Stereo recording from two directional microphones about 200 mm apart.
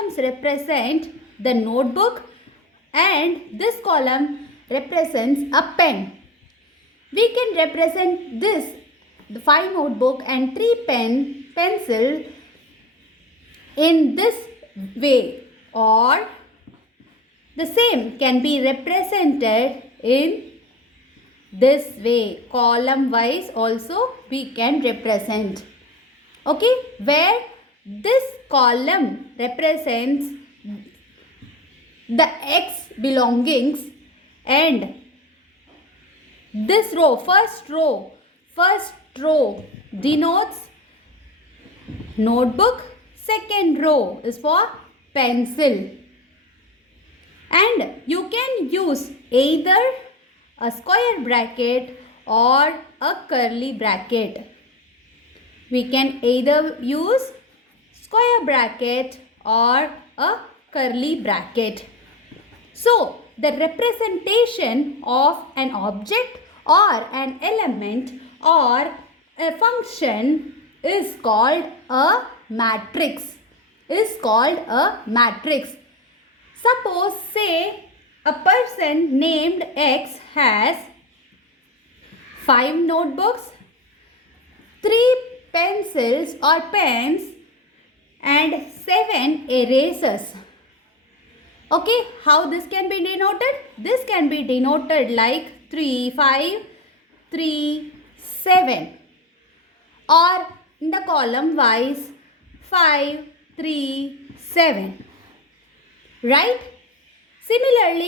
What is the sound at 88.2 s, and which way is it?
A woman's voice, 30° left (ahead or behind).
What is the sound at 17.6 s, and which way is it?
A woman's voice, 30° left (ahead or behind).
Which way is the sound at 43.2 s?
30° left (ahead or behind).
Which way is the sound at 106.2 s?
25° left (ahead or behind).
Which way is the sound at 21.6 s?
30° left (ahead or behind).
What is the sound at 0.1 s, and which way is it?
A woman's voice, 30° left (ahead or behind).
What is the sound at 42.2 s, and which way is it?
A woman's voice, 30° left (ahead or behind).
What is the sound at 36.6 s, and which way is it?
A woman's voice, 25° left (ahead or behind).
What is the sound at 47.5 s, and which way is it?
A woman's voice, 30° left (ahead or behind).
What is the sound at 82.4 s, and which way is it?
A woman's voice, 30° left (ahead or behind).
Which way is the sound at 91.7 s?
25° left (ahead or behind).